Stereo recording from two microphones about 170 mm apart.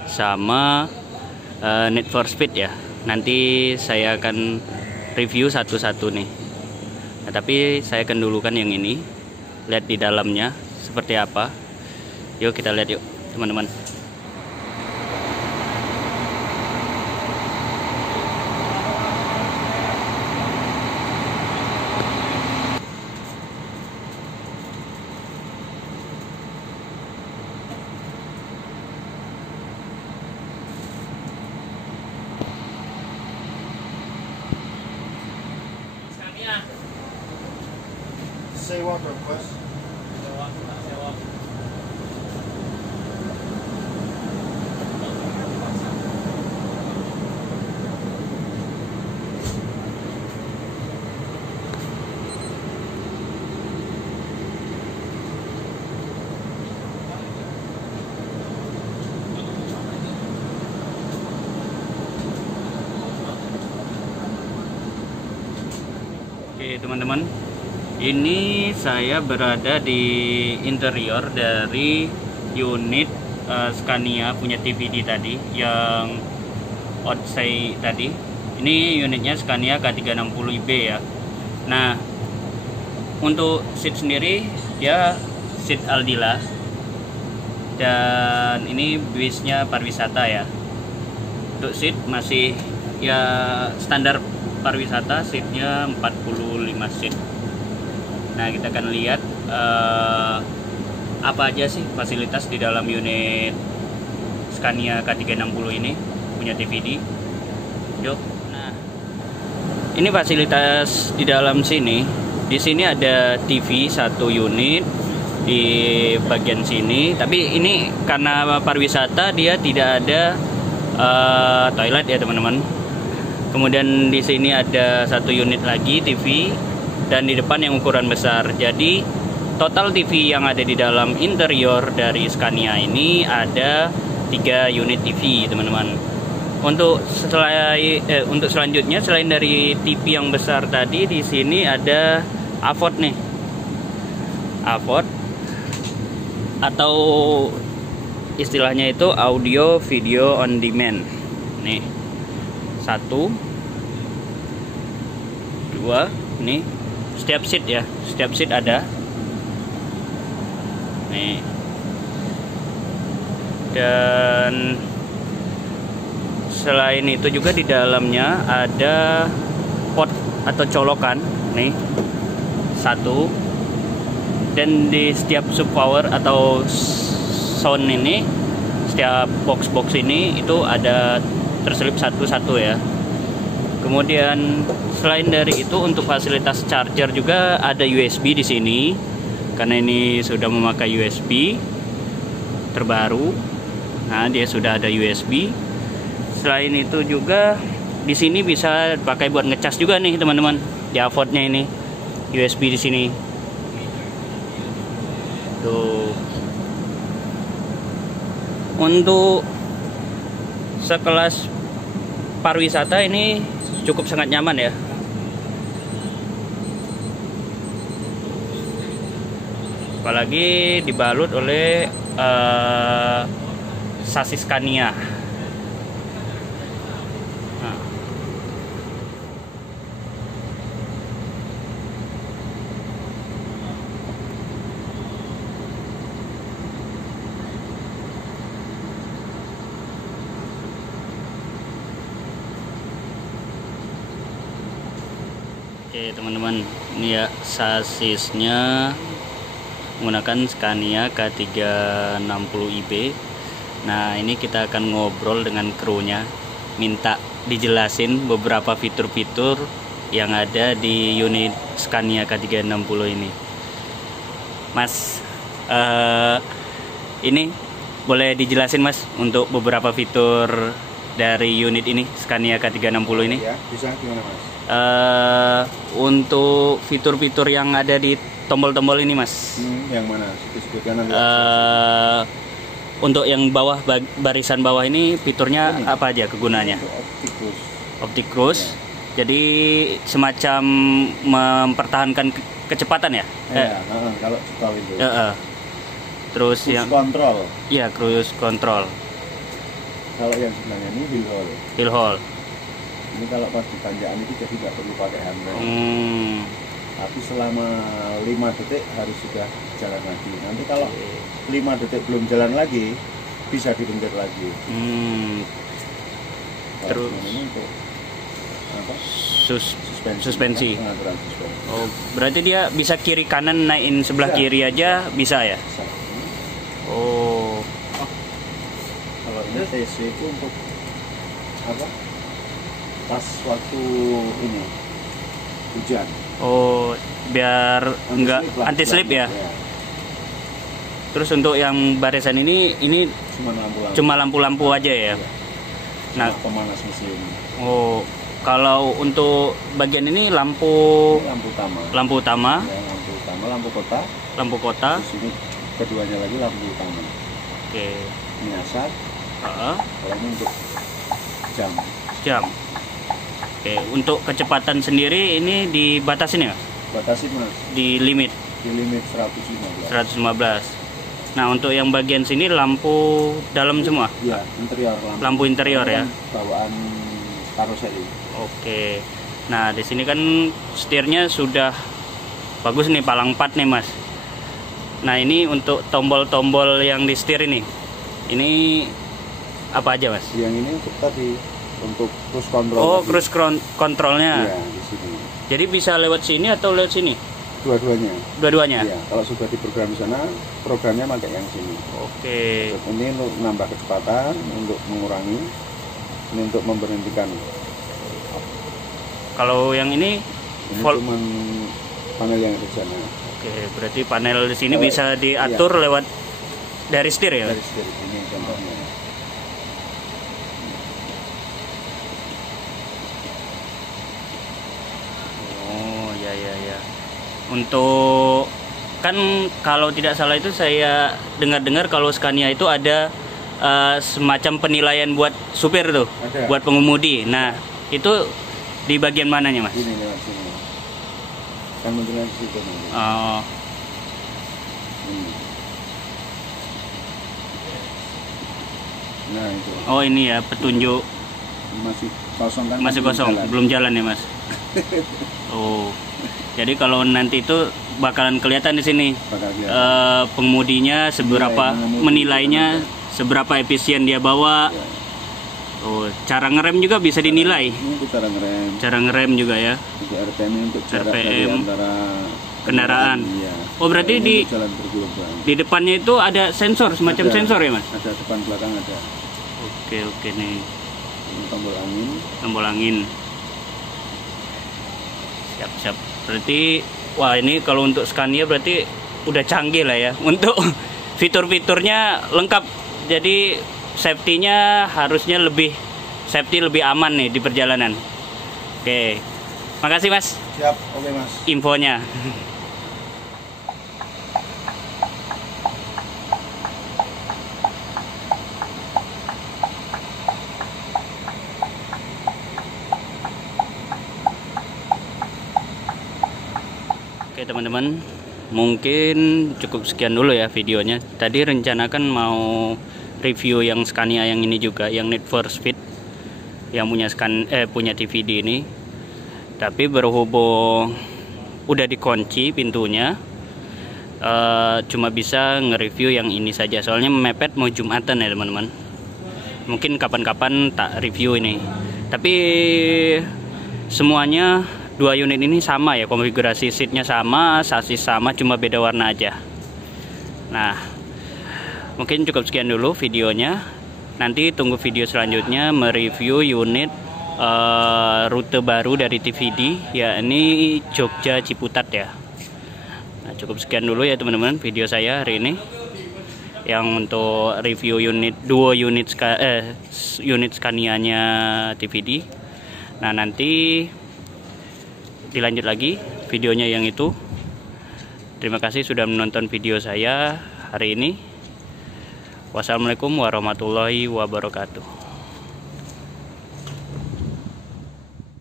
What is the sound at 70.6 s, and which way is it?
Speech, centre (ahead or behind).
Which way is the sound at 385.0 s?
5° right (ahead or behind).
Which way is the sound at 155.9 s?
10° right (ahead or behind).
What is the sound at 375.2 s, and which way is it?
Speech, 10° right (ahead or behind).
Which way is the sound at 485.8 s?
5° right (ahead or behind).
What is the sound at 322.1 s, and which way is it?
Speech, 20° right (ahead or behind).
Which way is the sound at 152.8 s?
5° right (ahead or behind).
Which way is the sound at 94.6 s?
Centre (ahead or behind).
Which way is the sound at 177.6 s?
Centre (ahead or behind).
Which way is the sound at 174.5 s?
10° right (ahead or behind).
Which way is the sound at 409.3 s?
10° right (ahead or behind).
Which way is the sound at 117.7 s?
5° left (ahead or behind).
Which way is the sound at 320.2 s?
25° right (ahead or behind).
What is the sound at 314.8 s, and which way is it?
Speech, 20° right (ahead or behind).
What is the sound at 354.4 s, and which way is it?
Speech, 10° right (ahead or behind).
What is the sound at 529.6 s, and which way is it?
Speech, 10° right (ahead or behind).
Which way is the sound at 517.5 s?
Centre (ahead or behind).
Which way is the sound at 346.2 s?
10° right (ahead or behind).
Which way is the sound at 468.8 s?
Centre (ahead or behind).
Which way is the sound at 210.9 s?
10° right (ahead or behind).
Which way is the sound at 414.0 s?
10° right (ahead or behind).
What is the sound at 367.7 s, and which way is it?
Speech, 10° right (ahead or behind).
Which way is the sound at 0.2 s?
5° right (ahead or behind).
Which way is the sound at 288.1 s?
20° right (ahead or behind).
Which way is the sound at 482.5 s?
Centre (ahead or behind).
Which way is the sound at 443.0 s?
Centre (ahead or behind).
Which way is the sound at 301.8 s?
20° right (ahead or behind).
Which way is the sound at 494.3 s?
5° right (ahead or behind).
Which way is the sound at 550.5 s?
Centre (ahead or behind).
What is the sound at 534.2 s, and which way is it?
Speech, 5° right (ahead or behind).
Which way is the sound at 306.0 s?
20° right (ahead or behind).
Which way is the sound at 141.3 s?
10° right (ahead or behind).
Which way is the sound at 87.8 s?
Centre (ahead or behind).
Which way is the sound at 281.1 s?
25° right (ahead or behind).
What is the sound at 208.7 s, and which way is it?
Speech, 15° right (ahead or behind).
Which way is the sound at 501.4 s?
Centre (ahead or behind).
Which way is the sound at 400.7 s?
25° left (ahead or behind).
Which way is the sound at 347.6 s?
15° right (ahead or behind).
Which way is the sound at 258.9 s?
5° right (ahead or behind).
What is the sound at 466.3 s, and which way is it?
Speech, 5° right (ahead or behind).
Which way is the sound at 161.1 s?
Centre (ahead or behind).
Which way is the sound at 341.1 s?
15° right (ahead or behind).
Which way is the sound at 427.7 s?
10° right (ahead or behind).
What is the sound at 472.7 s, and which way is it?
Speech, 5° right (ahead or behind).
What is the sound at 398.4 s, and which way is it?
Speech, 20° right (ahead or behind).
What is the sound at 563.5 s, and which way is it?
Speech, 5° right (ahead or behind).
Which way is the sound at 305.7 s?
20° right (ahead or behind).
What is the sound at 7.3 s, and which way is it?
Speech, 5° right (ahead or behind).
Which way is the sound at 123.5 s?
Centre (ahead or behind).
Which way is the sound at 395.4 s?
20° right (ahead or behind).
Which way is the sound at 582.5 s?
5° right (ahead or behind).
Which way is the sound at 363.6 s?
10° right (ahead or behind).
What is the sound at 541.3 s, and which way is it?
Speech, 10° right (ahead or behind).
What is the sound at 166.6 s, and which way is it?
Speech, 5° right (ahead or behind).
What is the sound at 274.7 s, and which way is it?
Mantra, 10° right (ahead or behind).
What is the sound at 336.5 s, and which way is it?
Speech, 5° right (ahead or behind).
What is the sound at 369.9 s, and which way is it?
Speech, 5° right (ahead or behind).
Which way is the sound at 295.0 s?
15° right (ahead or behind).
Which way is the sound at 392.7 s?
15° right (ahead or behind).